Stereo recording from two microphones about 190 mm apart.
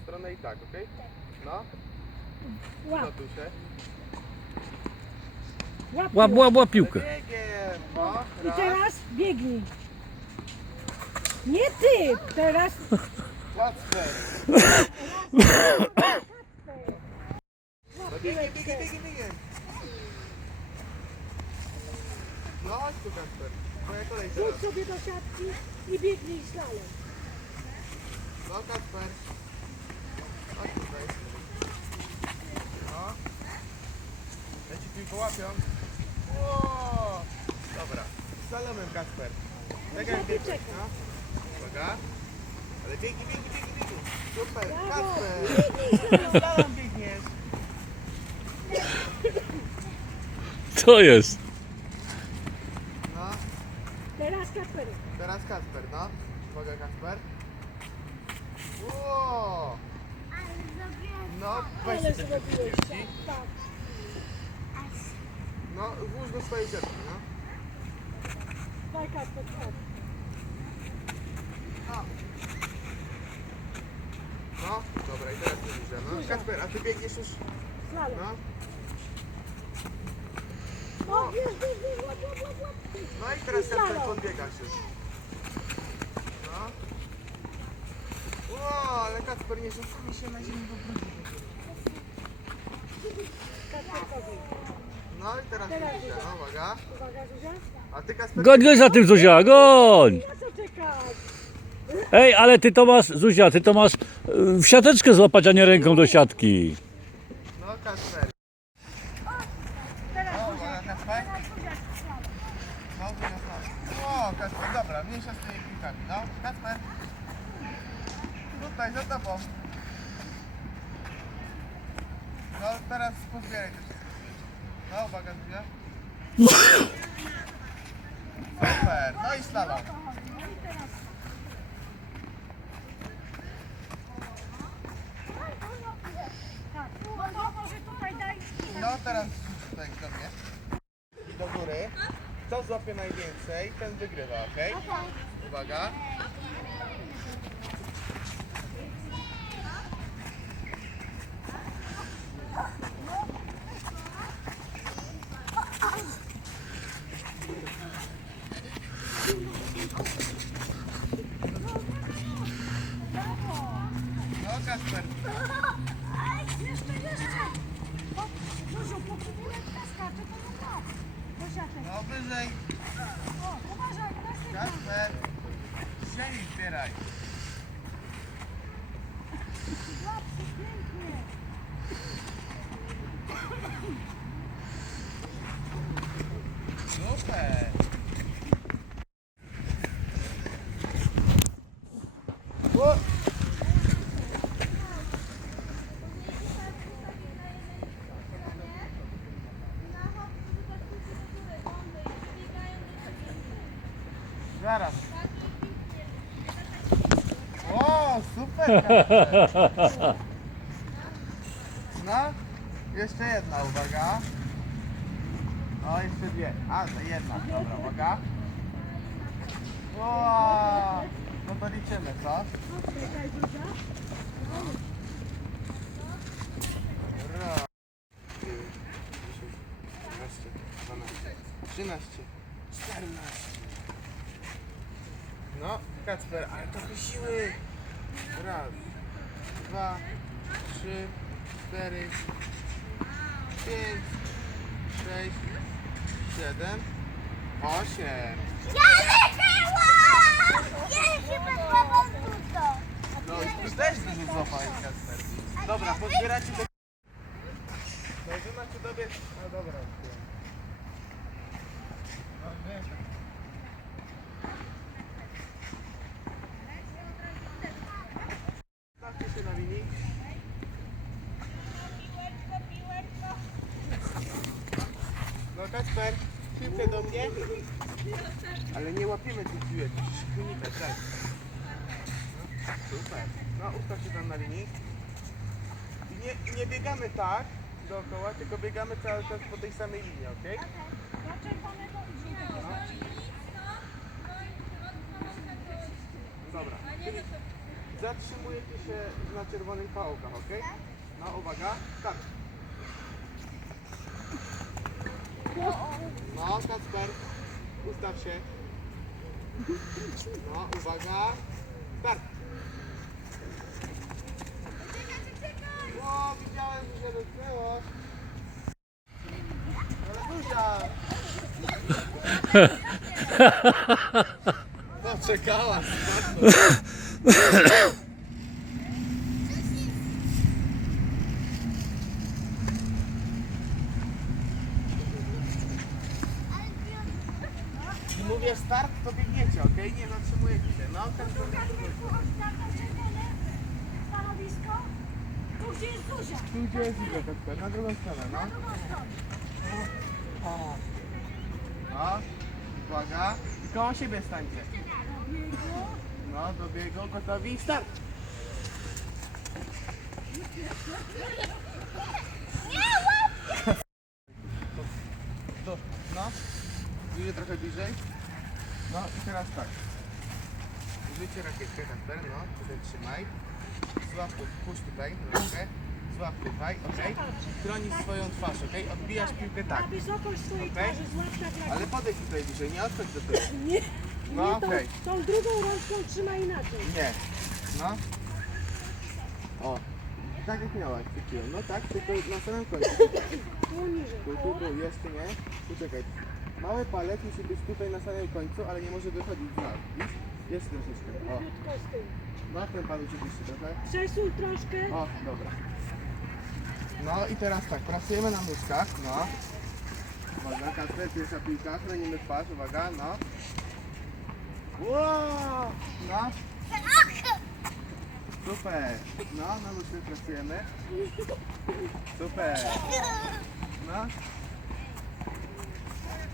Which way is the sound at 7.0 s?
10° right (ahead or behind).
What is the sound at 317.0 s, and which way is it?
Speech, 30° right (ahead or behind).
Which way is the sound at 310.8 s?
35° right (ahead or behind).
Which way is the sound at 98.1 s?
20° right (ahead or behind).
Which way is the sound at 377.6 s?
Centre (ahead or behind).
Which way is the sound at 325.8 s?
Centre (ahead or behind).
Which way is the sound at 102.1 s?
10° left (ahead or behind).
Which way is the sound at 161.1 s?
40° left (ahead or behind).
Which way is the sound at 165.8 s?
Centre (ahead or behind).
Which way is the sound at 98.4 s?
5° left (ahead or behind).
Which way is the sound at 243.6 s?
Centre (ahead or behind).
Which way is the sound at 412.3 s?
15° right (ahead or behind).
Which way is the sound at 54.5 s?
50° right (ahead or behind).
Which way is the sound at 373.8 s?
60° left (ahead or behind).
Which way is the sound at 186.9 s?
65° left (ahead or behind).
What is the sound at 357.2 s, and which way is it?
Speech, 15° right (ahead or behind).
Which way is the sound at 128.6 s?
10° left (ahead or behind).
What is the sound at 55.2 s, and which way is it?
Speech, 20° right (ahead or behind).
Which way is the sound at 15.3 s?
5° left (ahead or behind).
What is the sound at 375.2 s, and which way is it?
Speech, 25° left (ahead or behind).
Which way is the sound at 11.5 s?
45° right (ahead or behind).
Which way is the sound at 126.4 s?
25° left (ahead or behind).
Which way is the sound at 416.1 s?
10° right (ahead or behind).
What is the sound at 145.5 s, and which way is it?
Speech, 5° right (ahead or behind).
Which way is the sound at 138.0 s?
5° left (ahead or behind).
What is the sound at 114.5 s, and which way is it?
Vehicle, 20° left (ahead or behind).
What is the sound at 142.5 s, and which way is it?
Speech, 10° right (ahead or behind).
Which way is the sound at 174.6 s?
15° left (ahead or behind).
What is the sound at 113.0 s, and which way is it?
Vehicle, 5° left (ahead or behind).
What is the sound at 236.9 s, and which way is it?
Vehicle, 10° left (ahead or behind).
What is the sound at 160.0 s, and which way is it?
Dog, 65° left (ahead or behind).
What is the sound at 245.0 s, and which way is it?
Vehicle, 5° left (ahead or behind).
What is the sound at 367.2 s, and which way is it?
Speech, centre (ahead or behind).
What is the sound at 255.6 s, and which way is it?
Speech, centre (ahead or behind).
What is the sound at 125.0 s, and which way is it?
Speech, centre (ahead or behind).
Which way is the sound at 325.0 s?
25° right (ahead or behind).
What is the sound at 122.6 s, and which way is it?
Speech, centre (ahead or behind).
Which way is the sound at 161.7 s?
45° left (ahead or behind).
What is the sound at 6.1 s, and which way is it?
Speech, 10° left (ahead or behind).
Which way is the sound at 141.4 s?
15° right (ahead or behind).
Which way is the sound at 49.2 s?
45° right (ahead or behind).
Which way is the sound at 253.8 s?
Centre (ahead or behind).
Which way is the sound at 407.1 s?
25° right (ahead or behind).